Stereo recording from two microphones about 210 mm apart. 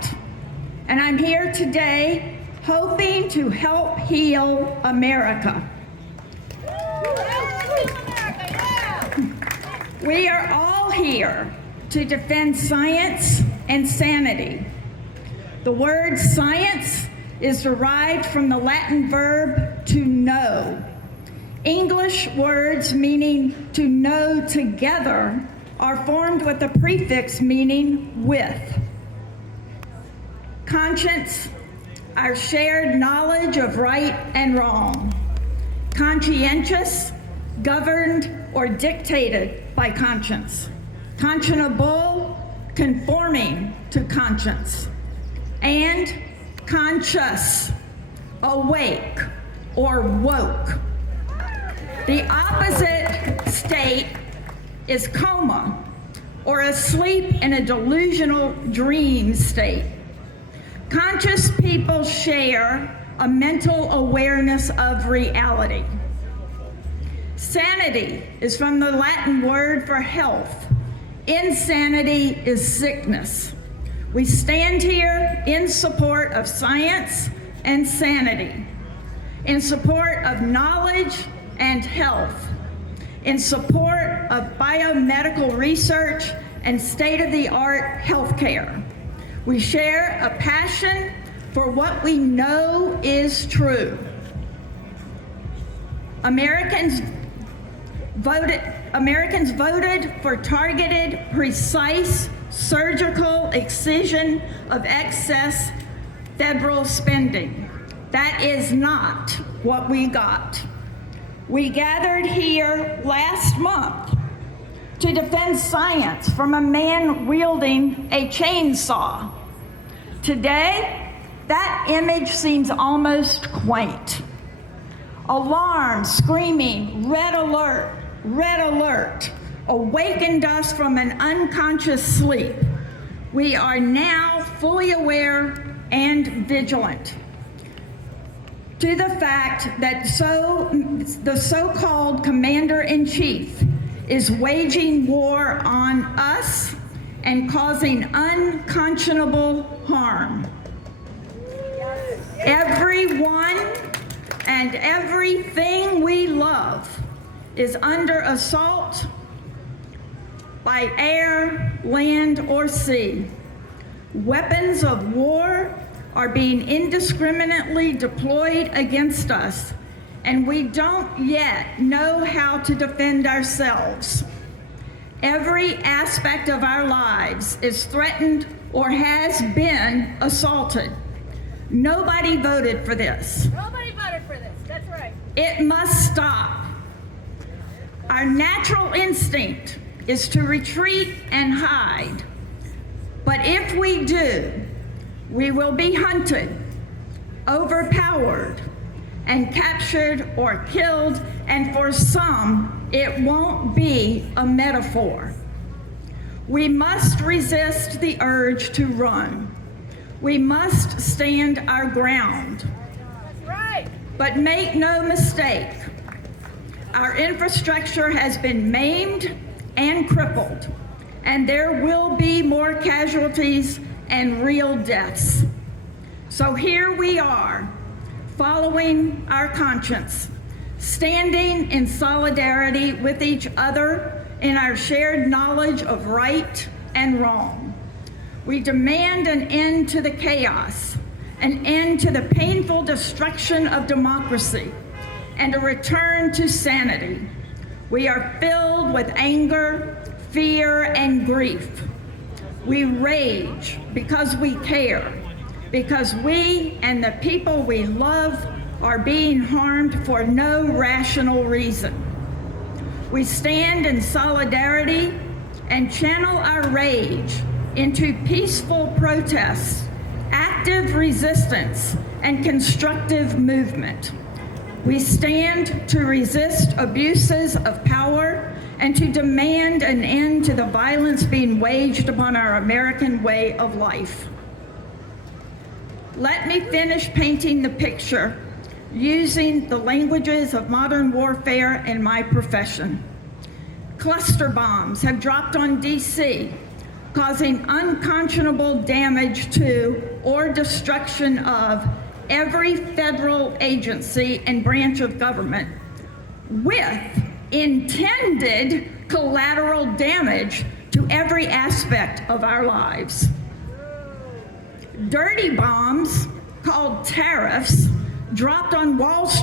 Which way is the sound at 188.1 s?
50° left (ahead or behind).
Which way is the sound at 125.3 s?
10° left (ahead or behind).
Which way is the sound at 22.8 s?
45° left (ahead or behind).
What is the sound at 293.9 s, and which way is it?
A woman's voice, 50° left (ahead or behind).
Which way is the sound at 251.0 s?
50° left (ahead or behind).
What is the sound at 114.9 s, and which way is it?
A woman's voice, 20° left (ahead or behind).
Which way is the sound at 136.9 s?
45° left (ahead or behind).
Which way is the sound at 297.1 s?
50° left (ahead or behind).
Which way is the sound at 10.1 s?
45° left (ahead or behind).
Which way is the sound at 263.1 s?
50° left (ahead or behind).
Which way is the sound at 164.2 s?
50° left (ahead or behind).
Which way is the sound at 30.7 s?
45° left (ahead or behind).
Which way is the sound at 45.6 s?
45° left (ahead or behind).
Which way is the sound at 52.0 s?
50° left (ahead or behind).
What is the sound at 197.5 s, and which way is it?
A woman's voice, 50° left (ahead or behind).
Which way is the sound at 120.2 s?
5° right (ahead or behind).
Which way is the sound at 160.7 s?
50° left (ahead or behind).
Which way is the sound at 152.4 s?
50° left (ahead or behind).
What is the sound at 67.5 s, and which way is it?
A woman's voice, 50° left (ahead or behind).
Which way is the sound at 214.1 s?
50° left (ahead or behind).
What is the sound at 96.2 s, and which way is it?
A woman's voice, 50° left (ahead or behind).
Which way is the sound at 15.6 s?
40° left (ahead or behind).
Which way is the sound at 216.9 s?
50° left (ahead or behind).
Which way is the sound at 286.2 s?
50° left (ahead or behind).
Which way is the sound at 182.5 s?
50° left (ahead or behind).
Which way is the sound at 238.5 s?
55° left (ahead or behind).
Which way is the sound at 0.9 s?
45° left (ahead or behind).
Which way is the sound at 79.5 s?
50° left (ahead or behind).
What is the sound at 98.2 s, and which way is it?
A woman's voice, 50° left (ahead or behind).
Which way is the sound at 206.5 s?
50° left (ahead or behind).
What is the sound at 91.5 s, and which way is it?
A woman's voice, 50° left (ahead or behind).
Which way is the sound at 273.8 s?
55° left (ahead or behind).